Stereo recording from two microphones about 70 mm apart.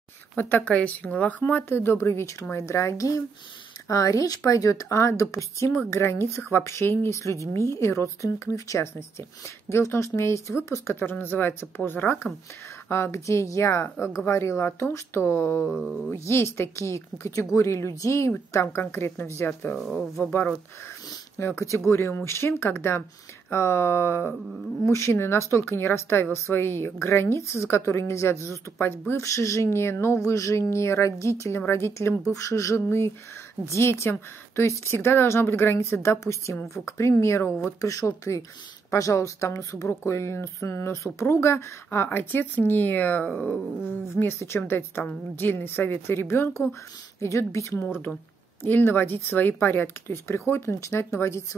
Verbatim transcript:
Вот такая я сегодня лохматая. Добрый вечер, мои дорогие. Речь пойдет о допустимых границах в общении с людьми и родственниками в частности. Дело в том, что у меня есть выпуск, который называется «Поза раком», где я говорила о том, что есть такие категории людей, там конкретно взято в оборот категорию мужчин, когда э, мужчина настолько не расставил свои границы, за которые нельзя заступать бывшей жене, новой жене, родителям, родителям бывшей жены, детям. То есть всегда должна быть граница допустима. К примеру, вот пришел ты, пожалуйста, там на супругу или на супруга, а отец не вместо чем дать там дельный совет ребенку, идет бить морду или наводить свои порядки. То есть приходит и начинает наводить свои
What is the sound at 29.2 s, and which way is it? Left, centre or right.
A woman's voice, left.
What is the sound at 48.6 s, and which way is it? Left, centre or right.
Speech, left.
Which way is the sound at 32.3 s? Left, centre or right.
Left.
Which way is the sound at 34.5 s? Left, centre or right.
Left.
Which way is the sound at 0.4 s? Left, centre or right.
Left.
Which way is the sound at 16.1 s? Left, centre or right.
Left.